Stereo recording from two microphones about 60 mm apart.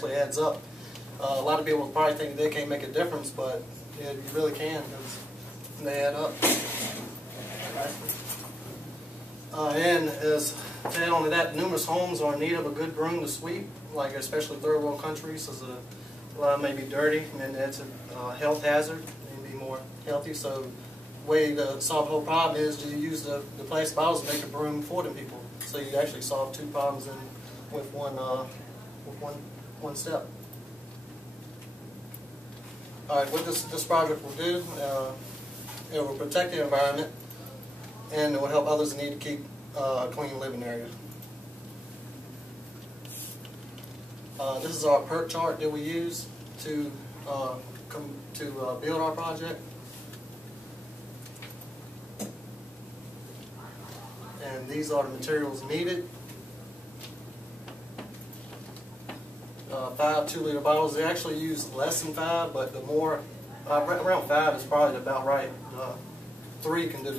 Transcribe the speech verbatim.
It adds up. Uh, a lot of people probably think they can't make a difference, but yeah, you really can, because they add up. Uh, and as not only that, numerous homes are in need of a good broom to sweep, like especially third world countries, so a lot of them may be dirty, and it's a uh, health hazard, may be more healthy. So the way to solve the whole problem is to use the, the plastic bottles to make a broom for them people. So you actually solve two problems in, with one uh, with one one step. All right, what this this project will do, uh, it will protect the environment, and it will help others in need to keep uh, a clean living area. Uh, this is our PERT chart that we use to uh, come to uh, build our project. And these are the materials needed. Uh, five two-liter bottles. They actually use less than five, but the more, uh, around five is probably about right. Uh, three can do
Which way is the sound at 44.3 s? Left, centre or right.
Centre.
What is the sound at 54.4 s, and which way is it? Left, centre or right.
Speech, centre.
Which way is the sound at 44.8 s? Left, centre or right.
Centre.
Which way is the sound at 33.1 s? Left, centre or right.
Centre.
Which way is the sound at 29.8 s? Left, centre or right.
Centre.